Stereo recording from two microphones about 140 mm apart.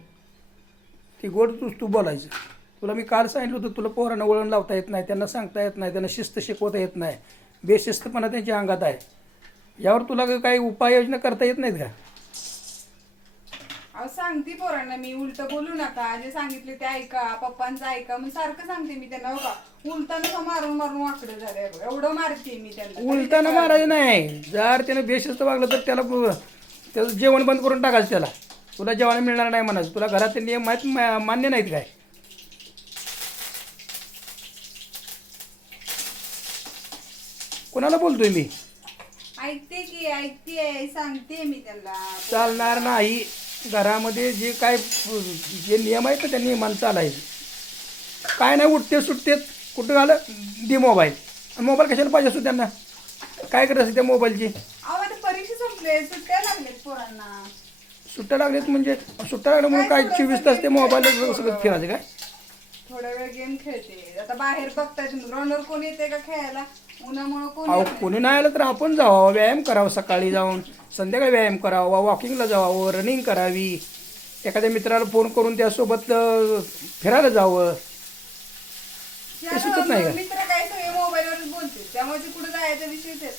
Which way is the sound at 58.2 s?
10° left (ahead or behind).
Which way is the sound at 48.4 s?
15° left (ahead or behind).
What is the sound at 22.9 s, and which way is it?
Speech, 10° left (ahead or behind).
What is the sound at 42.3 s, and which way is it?
Speech, 10° left (ahead or behind).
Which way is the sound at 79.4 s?
10° left (ahead or behind).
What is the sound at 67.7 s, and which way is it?
Speech, 10° left (ahead or behind).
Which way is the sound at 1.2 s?
15° left (ahead or behind).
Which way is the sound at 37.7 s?
10° left (ahead or behind).